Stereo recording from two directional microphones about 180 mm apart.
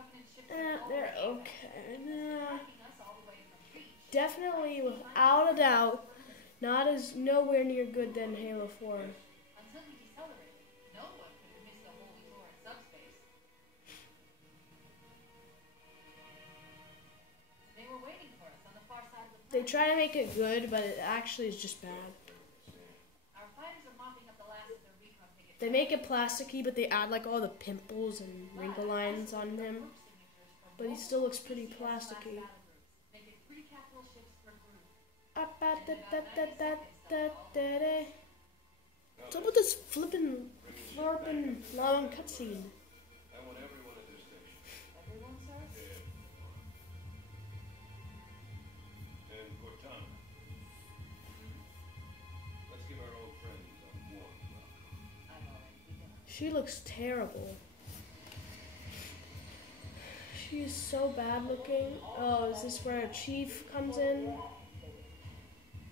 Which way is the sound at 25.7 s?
55° left (ahead or behind).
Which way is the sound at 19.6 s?
55° left (ahead or behind).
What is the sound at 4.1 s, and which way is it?
A woman's voice, 55° left (ahead or behind).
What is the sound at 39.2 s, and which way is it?
A woman's voice, 55° left (ahead or behind).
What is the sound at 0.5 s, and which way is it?
A woman's voice, 55° left (ahead or behind).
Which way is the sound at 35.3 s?
50° left (ahead or behind).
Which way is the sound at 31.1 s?
50° left (ahead or behind).